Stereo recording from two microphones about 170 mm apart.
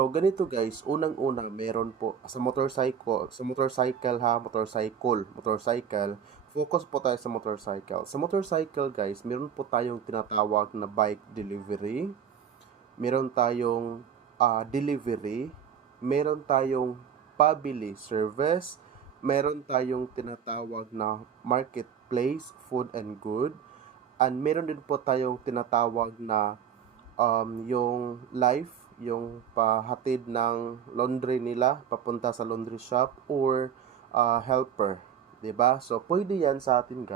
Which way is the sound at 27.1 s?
55° right (ahead or behind).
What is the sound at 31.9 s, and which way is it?
Speech, 55° right (ahead or behind).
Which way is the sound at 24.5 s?
50° right (ahead or behind).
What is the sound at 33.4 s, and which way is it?
Speech, 35° right (ahead or behind).